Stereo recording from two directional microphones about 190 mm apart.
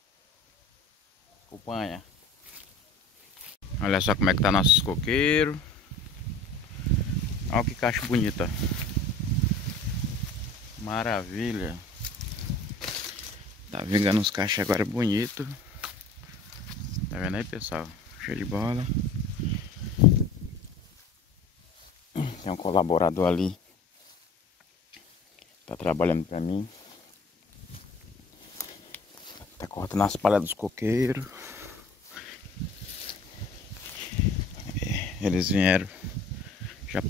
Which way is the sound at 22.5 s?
30° left (ahead or behind).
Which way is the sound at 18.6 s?
20° right (ahead or behind).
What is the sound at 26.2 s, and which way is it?
Speech, 35° left (ahead or behind).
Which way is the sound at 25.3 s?
10° left (ahead or behind).